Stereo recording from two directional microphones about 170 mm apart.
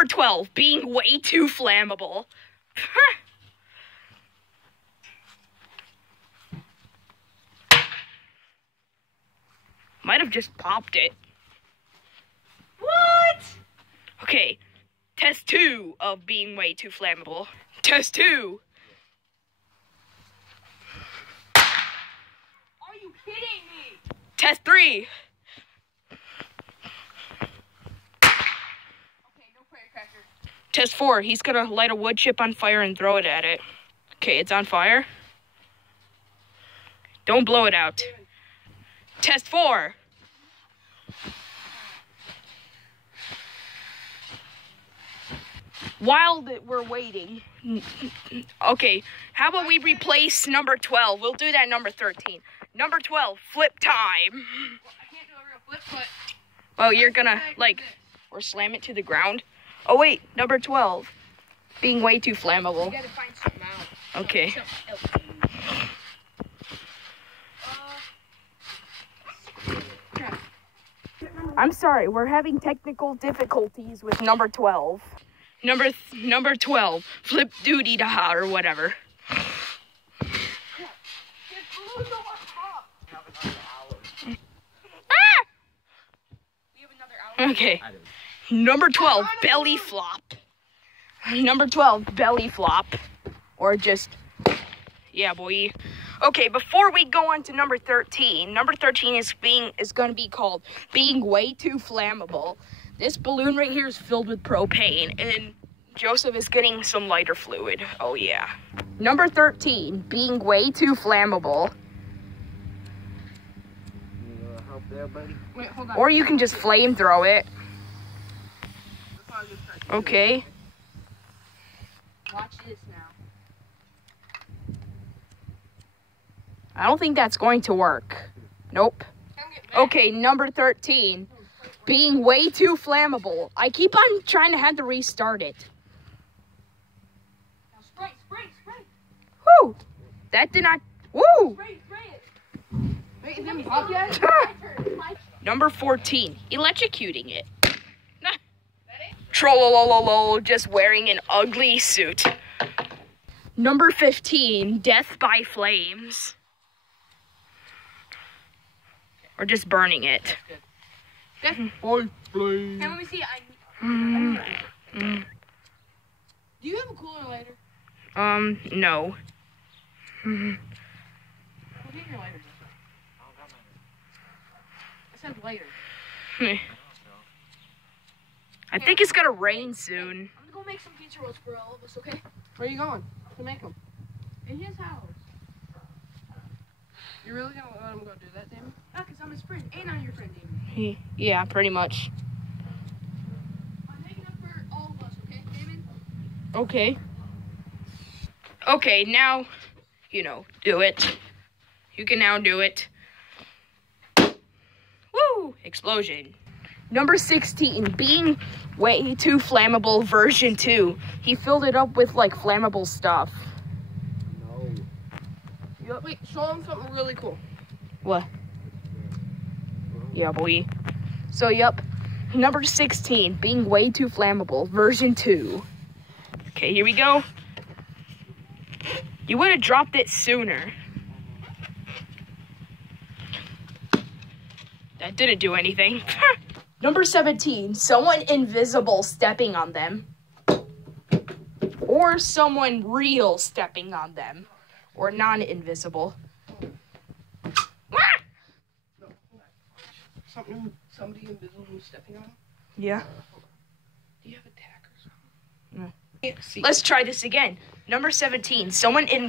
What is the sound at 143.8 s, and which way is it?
A woman's voice, 15° right (ahead or behind).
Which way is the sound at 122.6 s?
10° right (ahead or behind).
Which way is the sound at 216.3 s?
30° right (ahead or behind).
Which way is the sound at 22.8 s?
5° right (ahead or behind).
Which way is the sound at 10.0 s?
10° right (ahead or behind).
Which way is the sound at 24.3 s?
5° right (ahead or behind).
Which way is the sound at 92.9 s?
20° right (ahead or behind).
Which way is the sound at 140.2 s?
10° right (ahead or behind).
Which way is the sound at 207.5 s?
15° right (ahead or behind).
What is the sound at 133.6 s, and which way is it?
Speech, 25° right (ahead or behind).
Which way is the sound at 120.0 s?
25° right (ahead or behind).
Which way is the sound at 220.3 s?
15° right (ahead or behind).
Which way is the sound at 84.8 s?
Centre (ahead or behind).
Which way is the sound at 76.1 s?
15° right (ahead or behind).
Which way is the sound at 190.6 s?
35° right (ahead or behind).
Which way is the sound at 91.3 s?
35° right (ahead or behind).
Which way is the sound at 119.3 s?
10° right (ahead or behind).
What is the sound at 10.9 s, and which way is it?
Speech, 25° right (ahead or behind).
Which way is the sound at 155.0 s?
15° right (ahead or behind).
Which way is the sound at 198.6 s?
10° right (ahead or behind).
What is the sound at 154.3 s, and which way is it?
A woman's voice, 40° right (ahead or behind).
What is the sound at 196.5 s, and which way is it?
Speech, 35° right (ahead or behind).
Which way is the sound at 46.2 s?
20° right (ahead or behind).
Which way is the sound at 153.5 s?
20° right (ahead or behind).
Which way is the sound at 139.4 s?
15° right (ahead or behind).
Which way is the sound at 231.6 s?
50° right (ahead or behind).